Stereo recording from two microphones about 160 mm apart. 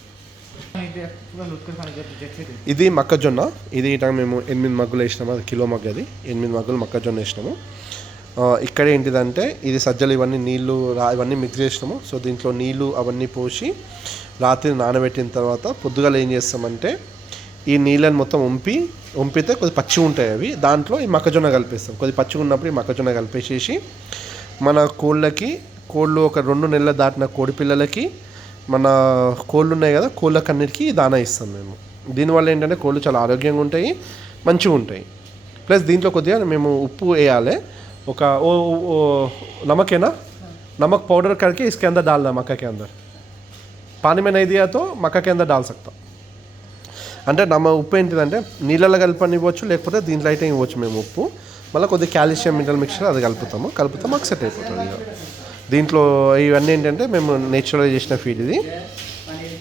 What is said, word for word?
ఇది మొక్కజొన్న. ఇది ఇట్లా మేము ఎనిమిది మగ్గులు వేసినాము. అది కిలో మగ్గు. అది ఎనిమిది మగ్గులు మొక్కజొన్న వేసినాము. ఇక్కడ ఏంటిదంటే ఇది సజ్జలు ఇవన్నీ నీళ్ళు ఇవన్నీ మిక్స్ చేసినాము. సో దీంట్లో నీళ్ళు అవన్నీ పోసి రాత్రి నానబెట్టిన తర్వాత పొద్దుగాల ఏం చేస్తామంటే ఈ నీళ్ళని మొత్తం వంపి వంపితే కొద్ది పచ్చిగా ఉంటాయి అవి. దాంట్లో ఈ మొక్కజొన్న కలిపేస్తాం. కొద్ది పచ్చిగా ఉన్నప్పుడు ఈ మొక్కజొన్న కలిపేసేసి మన కోళ్ళకి కోళ్ళు ఒక రెండు నెలల దాటిన కోడి పిల్లలకి మన కోళ్ళు ఉన్నాయి కదా కోళ్ళకి అన్నిటికీ దానా ఇస్తాం మేము. దీనివల్ల ఏంటంటే కోళ్ళు చాలా ఆరోగ్యంగా ఉంటాయి, మంచిగా ఉంటాయి. ప్లస్ దీంట్లో కొద్దిగా మేము ఉప్పు వేయాలి. ఒక ఓ नमक है ना, नमक पाउडर करके इसके अंदर डालना है मक्का के अंदर. पानी में नहीं दिया तो मक्का के अंदर डाल सकता. అంటే నమ్మ ఉప్పు ఏంటిదంటే నీళ్ళలో కలపని ఇవ్వచ్చు, లేకపోతే దీంట్లో అయితే ఇవ్వచ్చు మేము ఉప్పు. మళ్ళీ కొద్దిగా కాల్షియం మినరల్ మిక్చర్ అది కలుపుతాము. కలిపితే మాకు సెట్ అయిపోతుంది. దీంట్లో ఇవన్నీ ఏంటంటే మేము నేచురల్గా చేసిన ఫీడ్ ఇది.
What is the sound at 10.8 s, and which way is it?
Speech, 20° right (ahead or behind).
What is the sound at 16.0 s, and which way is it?
Speech, 5° right (ahead or behind).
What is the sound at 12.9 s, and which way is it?
Speech, 20° right (ahead or behind).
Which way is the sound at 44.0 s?
5° left (ahead or behind).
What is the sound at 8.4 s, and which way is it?
Speech, 5° left (ahead or behind).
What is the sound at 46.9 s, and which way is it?
Speech, centre (ahead or behind).